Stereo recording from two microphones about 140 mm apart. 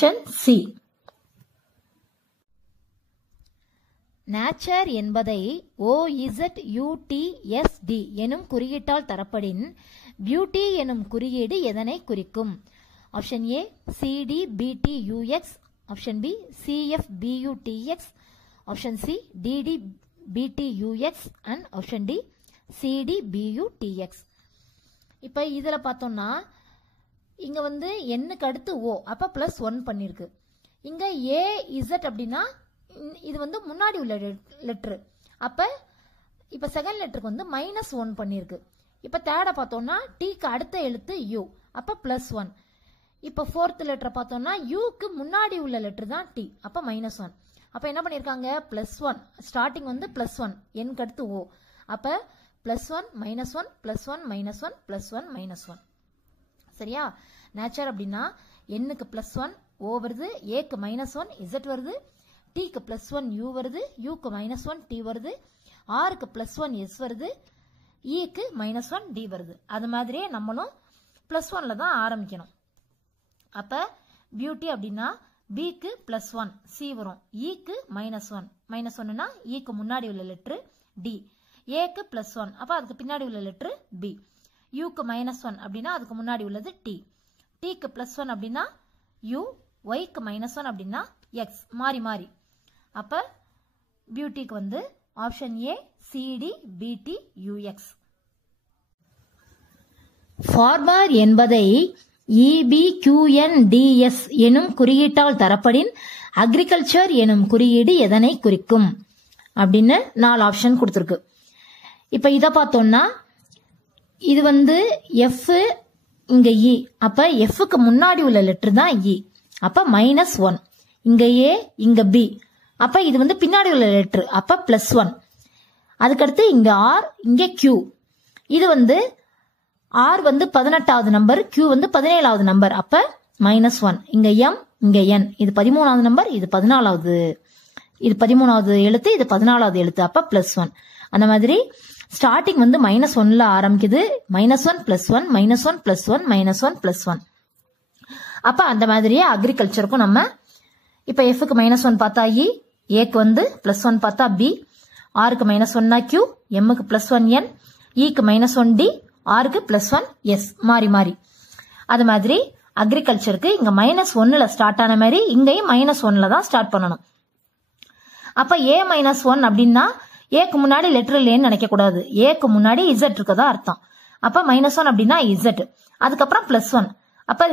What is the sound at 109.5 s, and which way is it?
Speech, 45° left (ahead or behind).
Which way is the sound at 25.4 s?
35° left (ahead or behind).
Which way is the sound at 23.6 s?
50° left (ahead or behind).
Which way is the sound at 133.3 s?
40° left (ahead or behind).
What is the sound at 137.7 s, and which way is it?
A woman's voice, 40° left (ahead or behind).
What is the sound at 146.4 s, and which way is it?
Speech, 30° left (ahead or behind).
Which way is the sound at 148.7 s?
40° left (ahead or behind).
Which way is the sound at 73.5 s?
10° left (ahead or behind).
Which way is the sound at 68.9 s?
10° left (ahead or behind).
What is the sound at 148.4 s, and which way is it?
A woman's voice, 20° left (ahead or behind).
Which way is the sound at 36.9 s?
25° left (ahead or behind).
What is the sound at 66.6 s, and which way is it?
Speech, 30° left (ahead or behind).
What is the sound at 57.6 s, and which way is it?
A woman's voice, 30° left (ahead or behind).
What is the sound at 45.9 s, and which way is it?
Speech, 25° left (ahead or behind).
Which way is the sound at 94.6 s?
15° left (ahead or behind).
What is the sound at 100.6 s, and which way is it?
Speech, 65° left (ahead or behind).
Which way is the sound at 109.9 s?
60° left (ahead or behind).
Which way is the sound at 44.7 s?
40° left (ahead or behind).